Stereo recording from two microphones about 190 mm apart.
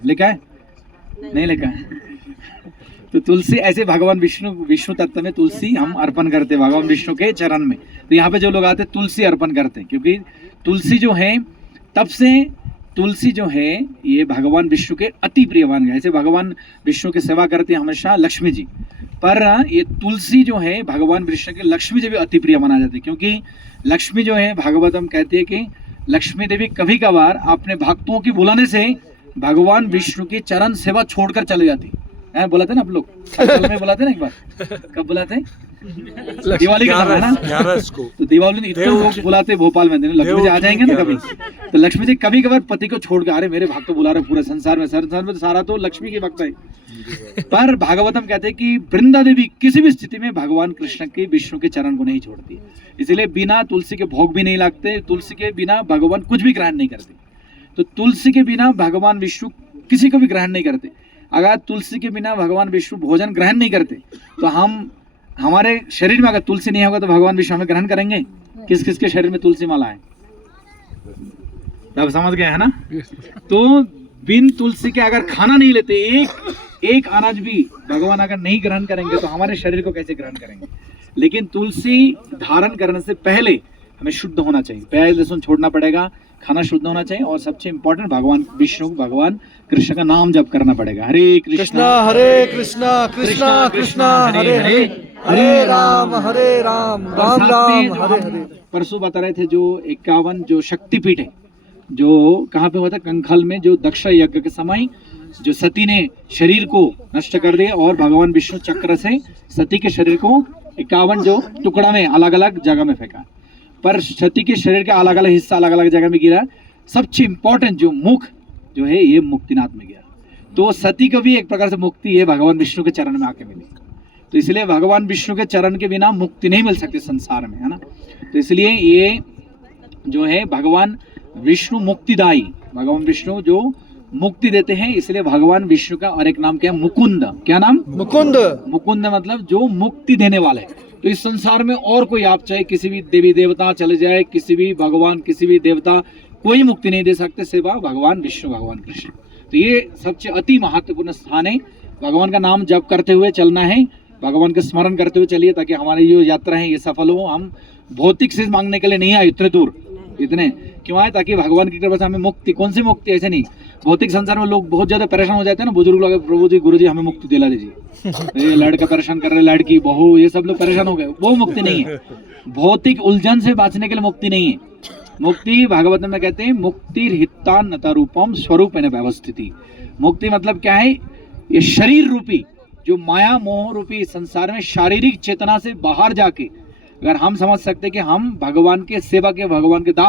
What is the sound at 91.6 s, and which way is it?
Speech, 10° left (ahead or behind).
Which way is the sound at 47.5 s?
55° right (ahead or behind).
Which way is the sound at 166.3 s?
55° right (ahead or behind).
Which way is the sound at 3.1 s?
55° right (ahead or behind).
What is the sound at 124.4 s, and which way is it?
Speech, 55° right (ahead or behind).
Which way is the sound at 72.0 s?
70° right (ahead or behind).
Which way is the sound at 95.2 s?
15° right (ahead or behind).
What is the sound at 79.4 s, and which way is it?
Speech, 60° right (ahead or behind).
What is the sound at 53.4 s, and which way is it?
Speech, 55° right (ahead or behind).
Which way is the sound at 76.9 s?
60° right (ahead or behind).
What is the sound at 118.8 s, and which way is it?
Speech, 55° right (ahead or behind).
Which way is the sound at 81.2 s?
75° right (ahead or behind).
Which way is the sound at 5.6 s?
60° right (ahead or behind).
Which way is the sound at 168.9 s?
55° right (ahead or behind).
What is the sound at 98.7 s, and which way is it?
Speech, 60° right (ahead or behind).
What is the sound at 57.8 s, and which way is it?
Speech, 60° right (ahead or behind).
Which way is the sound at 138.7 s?
60° right (ahead or behind).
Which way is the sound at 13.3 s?
55° right (ahead or behind).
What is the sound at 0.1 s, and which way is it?
Speech, 60° right (ahead or behind).